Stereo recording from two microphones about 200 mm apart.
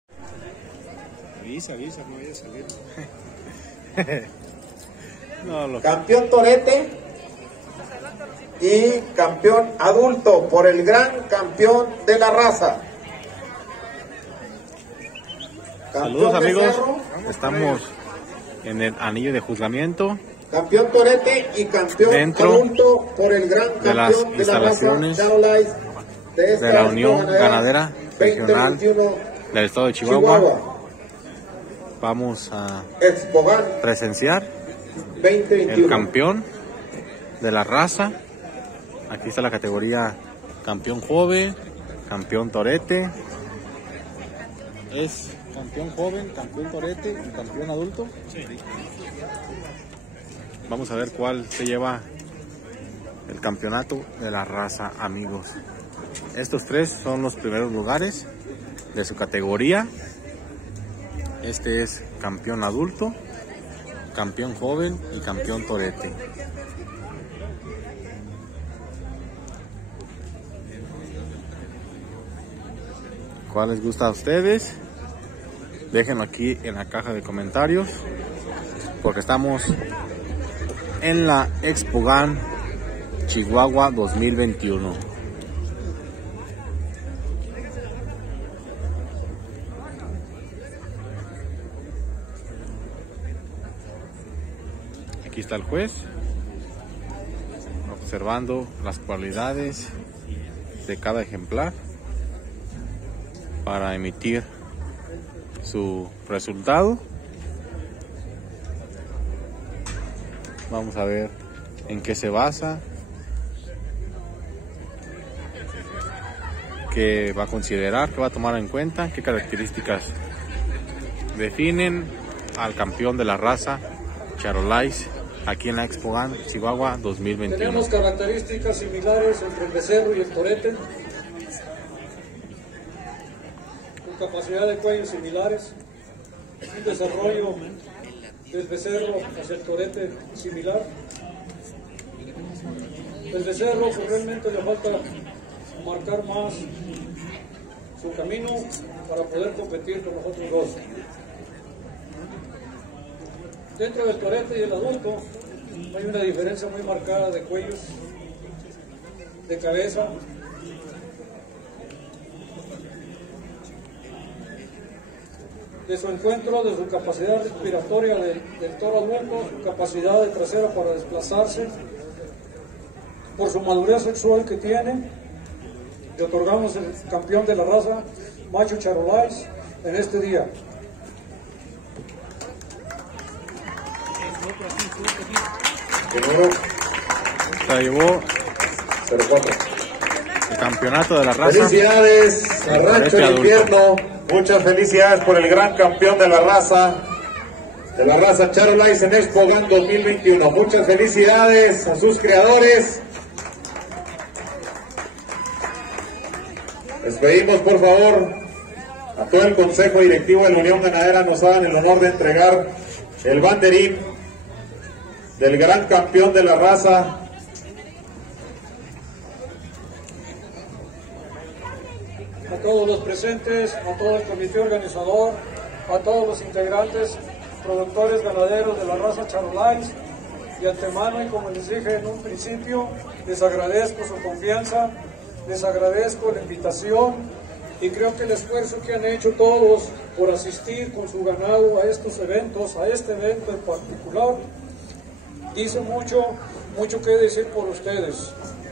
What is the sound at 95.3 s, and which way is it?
Speech, 5° right (ahead or behind).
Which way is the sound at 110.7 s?
10° left (ahead or behind).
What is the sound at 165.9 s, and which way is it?
A man's voice, 55° right (ahead or behind).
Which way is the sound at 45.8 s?
25° left (ahead or behind).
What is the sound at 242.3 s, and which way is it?
A man's voice, 35° right (ahead or behind).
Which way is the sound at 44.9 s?
30° left (ahead or behind).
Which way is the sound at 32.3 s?
20° left (ahead or behind).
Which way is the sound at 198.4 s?
55° right (ahead or behind).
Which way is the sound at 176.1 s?
50° right (ahead or behind).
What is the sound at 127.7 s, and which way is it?
Speech, 55° right (ahead or behind).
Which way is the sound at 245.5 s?
30° right (ahead or behind).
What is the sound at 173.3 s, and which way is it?
A man's voice, 55° right (ahead or behind).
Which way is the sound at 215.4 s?
55° right (ahead or behind).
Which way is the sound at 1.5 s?
40° left (ahead or behind).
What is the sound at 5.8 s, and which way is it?
Speech, 45° right (ahead or behind).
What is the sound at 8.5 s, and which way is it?
A man's voice, 15° right (ahead or behind).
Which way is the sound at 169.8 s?
55° right (ahead or behind).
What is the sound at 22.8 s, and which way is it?
Speech, 50° right (ahead or behind).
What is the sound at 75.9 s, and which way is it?
A man's voice, 20° right (ahead or behind).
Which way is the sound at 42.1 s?
10° left (ahead or behind).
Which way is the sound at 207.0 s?
55° right (ahead or behind).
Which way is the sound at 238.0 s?
55° right (ahead or behind).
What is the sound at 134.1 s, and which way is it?
A man's voice, 60° right (ahead or behind).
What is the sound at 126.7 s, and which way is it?
Speech, centre (ahead or behind).